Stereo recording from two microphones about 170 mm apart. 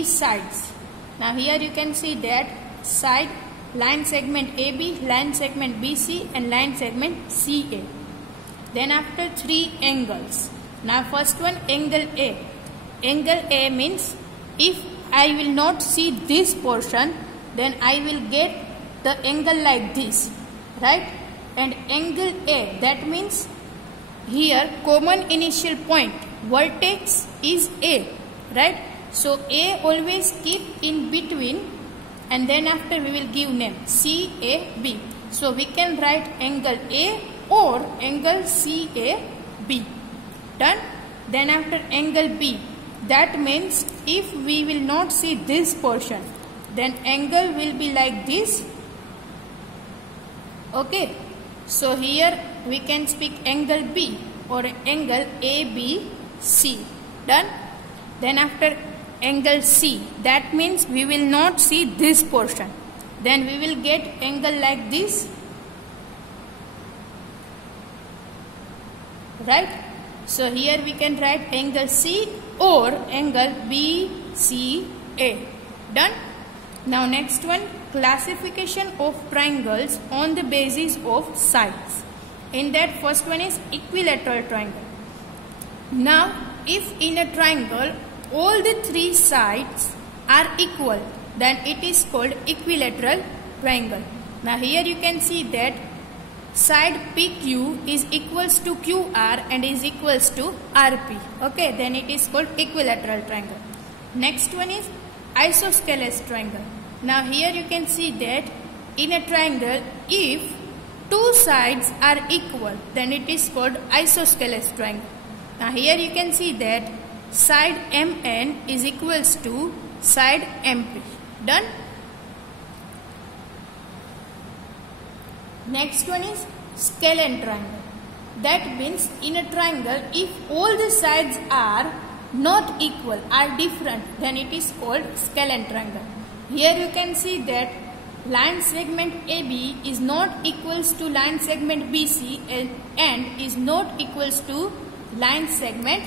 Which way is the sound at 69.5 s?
35° right (ahead or behind).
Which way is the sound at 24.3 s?
35° right (ahead or behind).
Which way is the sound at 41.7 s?
35° right (ahead or behind).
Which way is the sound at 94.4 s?
45° right (ahead or behind).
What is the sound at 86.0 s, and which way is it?
A woman's voice, 45° right (ahead or behind).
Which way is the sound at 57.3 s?
40° right (ahead or behind).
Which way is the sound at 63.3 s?
35° right (ahead or behind).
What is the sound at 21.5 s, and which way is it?
A woman's voice, 25° right (ahead or behind).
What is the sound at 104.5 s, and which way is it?
A woman's voice, 45° right (ahead or behind).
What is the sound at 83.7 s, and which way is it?
A woman's voice, 45° right (ahead or behind).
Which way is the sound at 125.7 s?
25° right (ahead or behind).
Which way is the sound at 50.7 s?
30° right (ahead or behind).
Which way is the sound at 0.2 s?
35° right (ahead or behind).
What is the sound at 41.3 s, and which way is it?
A woman's voice, 35° right (ahead or behind).